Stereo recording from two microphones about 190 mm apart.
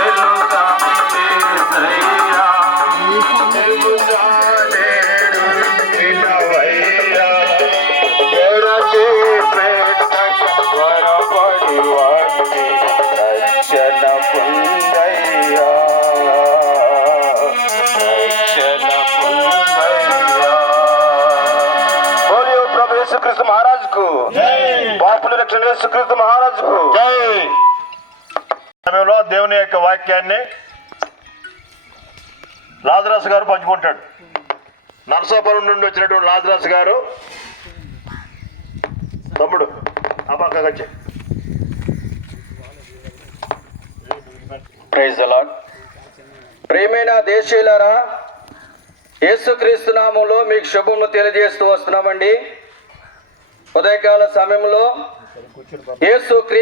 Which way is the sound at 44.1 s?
45° left (ahead or behind).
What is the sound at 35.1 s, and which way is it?
A man's voice, 50° left (ahead or behind).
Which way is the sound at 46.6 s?
55° left (ahead or behind).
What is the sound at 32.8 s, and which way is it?
A man's voice, 30° left (ahead or behind).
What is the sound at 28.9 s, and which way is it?
A man's voice, 30° left (ahead or behind).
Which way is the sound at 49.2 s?
55° left (ahead or behind).